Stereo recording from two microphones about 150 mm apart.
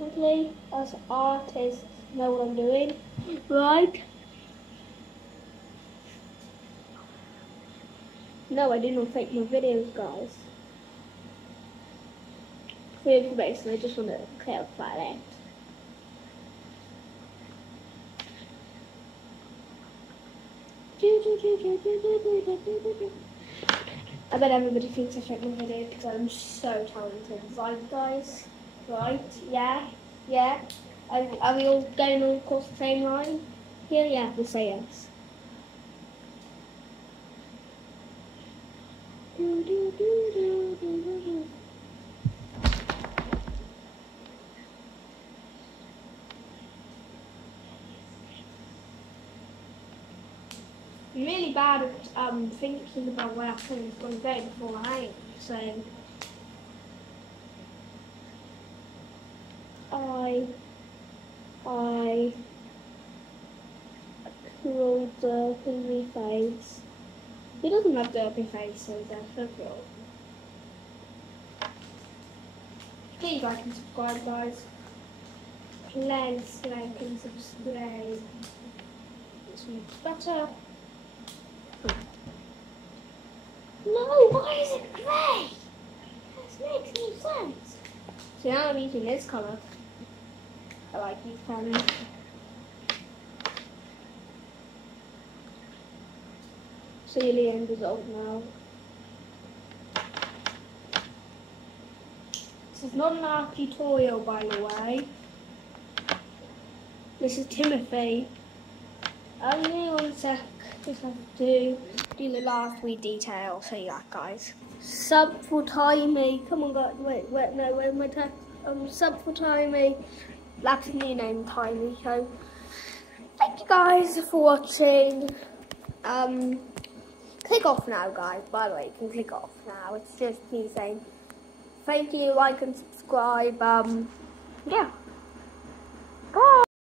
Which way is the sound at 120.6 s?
10° left (ahead or behind).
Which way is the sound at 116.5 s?
55° left (ahead or behind).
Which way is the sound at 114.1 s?
15° left (ahead or behind).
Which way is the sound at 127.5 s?
25° left (ahead or behind).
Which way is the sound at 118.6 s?
90° left.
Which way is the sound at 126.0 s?
5° right (ahead or behind).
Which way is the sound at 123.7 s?
10° left (ahead or behind).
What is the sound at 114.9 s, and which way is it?
A woman's voice, 25° left (ahead or behind).